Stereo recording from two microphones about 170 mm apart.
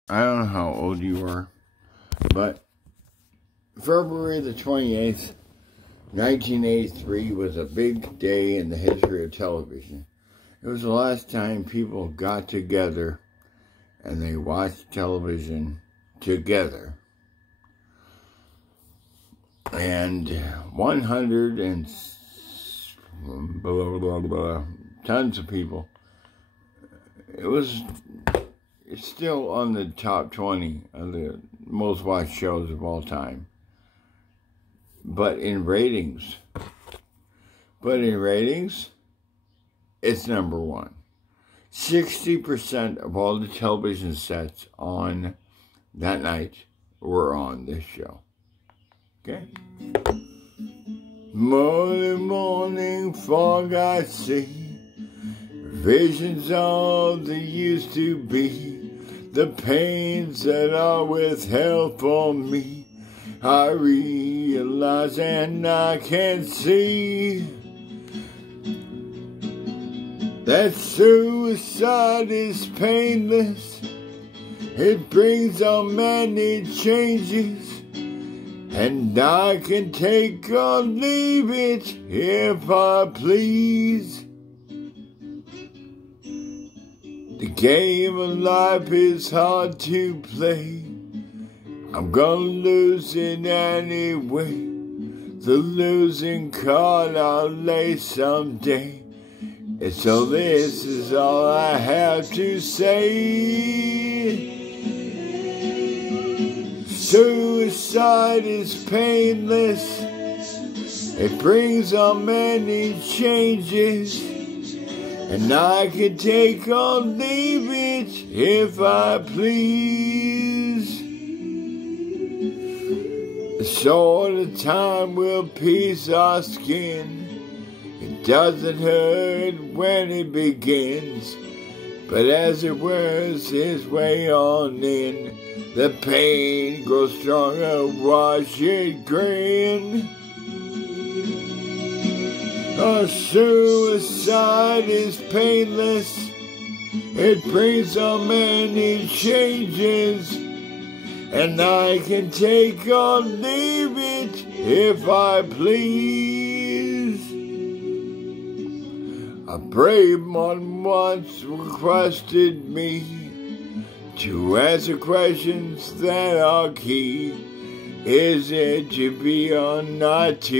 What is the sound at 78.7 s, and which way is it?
Speech, 20° right (ahead or behind).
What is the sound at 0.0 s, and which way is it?
Speech, 10° left (ahead or behind).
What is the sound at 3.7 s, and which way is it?
Speech, 25° right (ahead or behind).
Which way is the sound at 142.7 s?
20° right (ahead or behind).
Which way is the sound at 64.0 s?
20° right (ahead or behind).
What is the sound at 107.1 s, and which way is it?
Music, 20° right (ahead or behind).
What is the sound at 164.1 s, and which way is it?
Music, 20° right (ahead or behind).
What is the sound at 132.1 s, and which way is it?
Music, 20° right (ahead or behind).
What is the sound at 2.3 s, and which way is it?
Speech, 35° right (ahead or behind).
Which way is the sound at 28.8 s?
20° right (ahead or behind).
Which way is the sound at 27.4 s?
20° right (ahead or behind).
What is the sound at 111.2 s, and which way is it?
Music, 20° right (ahead or behind).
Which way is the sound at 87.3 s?
20° right (ahead or behind).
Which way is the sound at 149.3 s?
20° right (ahead or behind).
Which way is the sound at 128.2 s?
20° right (ahead or behind).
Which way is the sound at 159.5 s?
20° right (ahead or behind).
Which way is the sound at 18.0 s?
20° right (ahead or behind).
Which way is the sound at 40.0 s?
20° right (ahead or behind).